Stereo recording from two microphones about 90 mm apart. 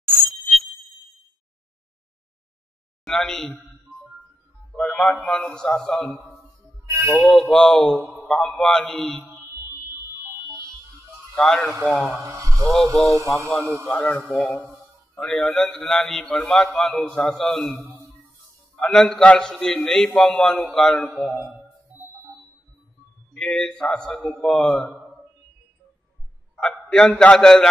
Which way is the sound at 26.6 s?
10° left (ahead or behind).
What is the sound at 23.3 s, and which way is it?
A man's voice, 5° left (ahead or behind).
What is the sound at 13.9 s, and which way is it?
A man's voice, 10° left (ahead or behind).